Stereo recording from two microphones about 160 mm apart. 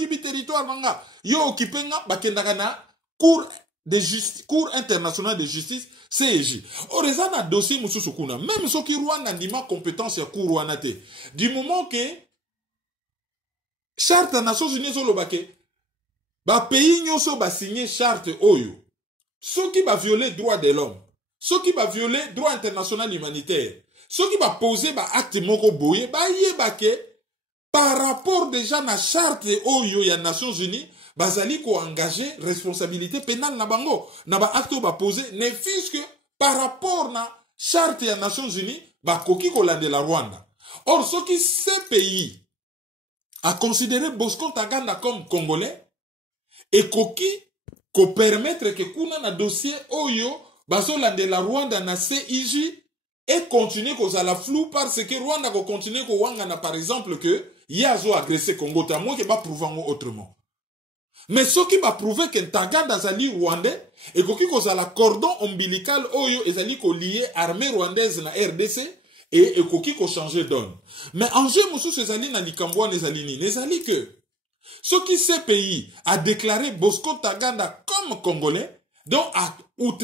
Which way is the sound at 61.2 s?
35° right (ahead or behind).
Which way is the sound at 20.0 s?
35° right (ahead or behind).